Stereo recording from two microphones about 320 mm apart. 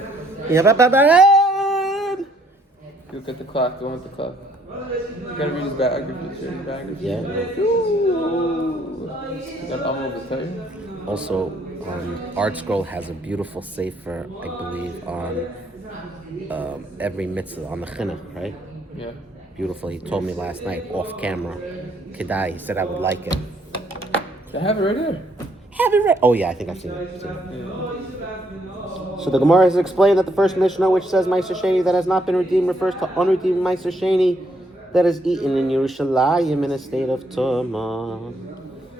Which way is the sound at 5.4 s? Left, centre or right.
Centre.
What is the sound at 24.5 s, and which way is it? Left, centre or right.
Speech, centre.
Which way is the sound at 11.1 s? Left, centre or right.
Centre.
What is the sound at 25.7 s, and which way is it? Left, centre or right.
A man's voice, centre.